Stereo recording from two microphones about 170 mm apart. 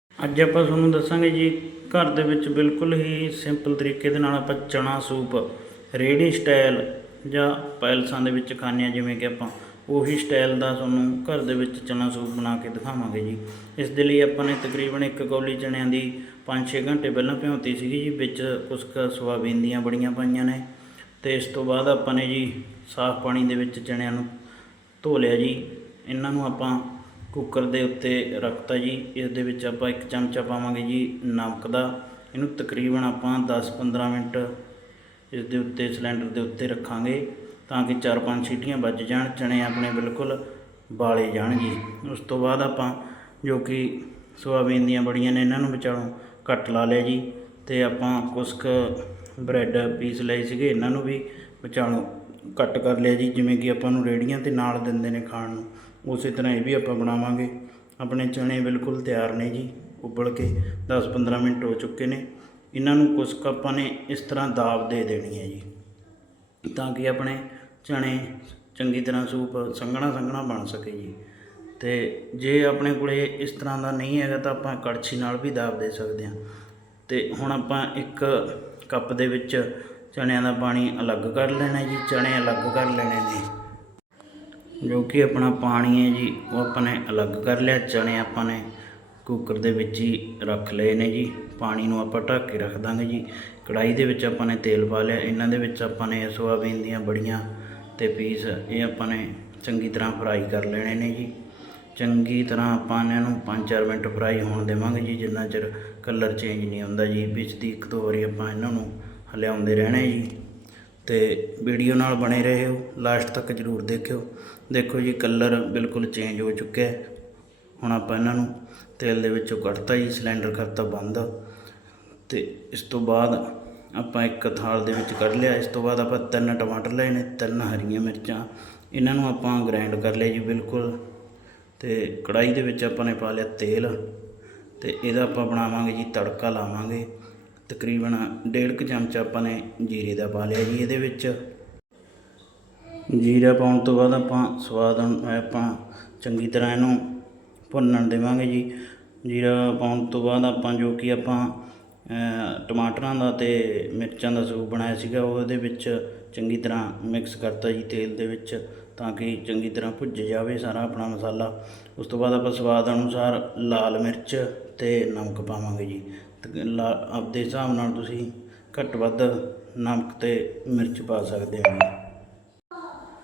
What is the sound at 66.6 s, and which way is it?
A man's voice, centre (ahead or behind).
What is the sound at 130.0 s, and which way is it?
A man's voice, 20° right (ahead or behind).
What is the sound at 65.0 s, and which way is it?
A man's voice, 5° right (ahead or behind).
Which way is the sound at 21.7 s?
5° right (ahead or behind).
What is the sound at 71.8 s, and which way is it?
A man's voice, 10° right (ahead or behind).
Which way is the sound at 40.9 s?
5° right (ahead or behind).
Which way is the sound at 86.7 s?
10° right (ahead or behind).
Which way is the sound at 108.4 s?
5° right (ahead or behind).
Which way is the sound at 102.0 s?
15° right (ahead or behind).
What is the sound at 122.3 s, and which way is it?
A man's voice, 20° right (ahead or behind).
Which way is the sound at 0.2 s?
Centre (ahead or behind).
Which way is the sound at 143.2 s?
20° right (ahead or behind).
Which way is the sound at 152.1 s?
Centre (ahead or behind).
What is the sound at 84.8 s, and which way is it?
A man's voice, 10° right (ahead or behind).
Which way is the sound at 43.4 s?
Centre (ahead or behind).